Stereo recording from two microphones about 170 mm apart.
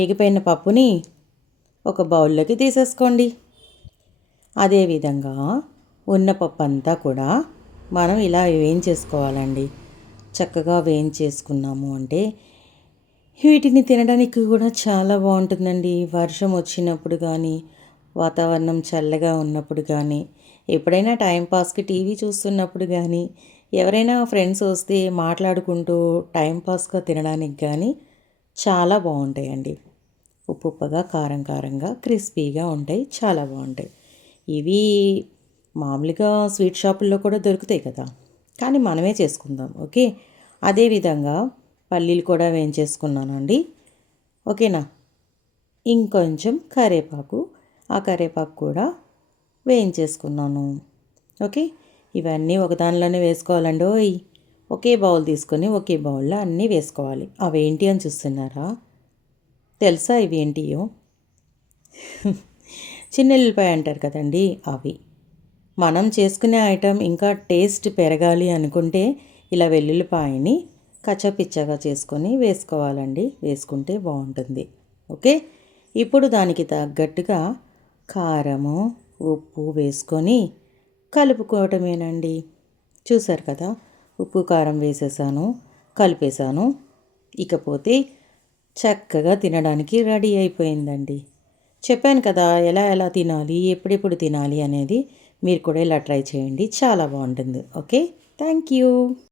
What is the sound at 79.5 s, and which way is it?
A woman's voice, 40° left (ahead or behind).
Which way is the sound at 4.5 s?
40° left (ahead or behind).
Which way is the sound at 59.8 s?
45° left (ahead or behind).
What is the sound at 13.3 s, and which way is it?
Speech, 45° left (ahead or behind).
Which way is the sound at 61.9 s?
45° left (ahead or behind).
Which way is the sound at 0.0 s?
40° left (ahead or behind).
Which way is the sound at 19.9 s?
40° left (ahead or behind).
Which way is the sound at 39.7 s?
40° left (ahead or behind).